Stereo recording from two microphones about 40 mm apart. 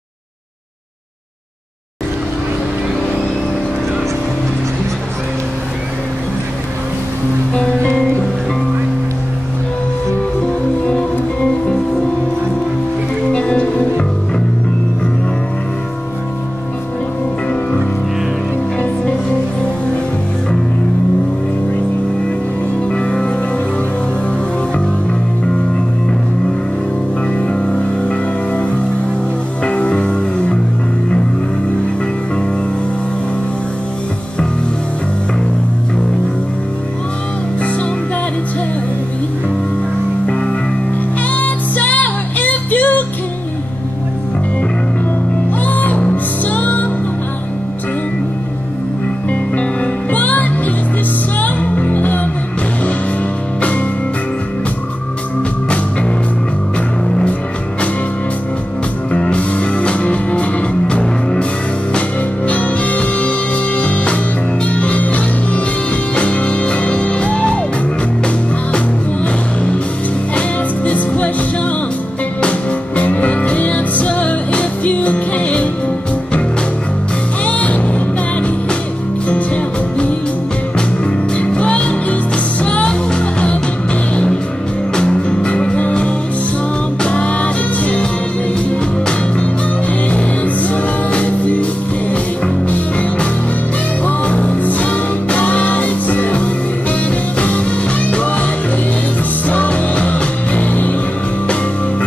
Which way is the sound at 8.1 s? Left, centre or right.
Left.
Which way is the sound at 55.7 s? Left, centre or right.
Left.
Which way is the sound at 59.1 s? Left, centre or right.
Left.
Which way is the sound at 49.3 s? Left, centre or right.
Left.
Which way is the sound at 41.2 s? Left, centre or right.
Left.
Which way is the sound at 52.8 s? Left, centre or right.
Left.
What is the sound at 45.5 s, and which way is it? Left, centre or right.
Music, left.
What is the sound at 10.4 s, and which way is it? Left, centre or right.
Music, left.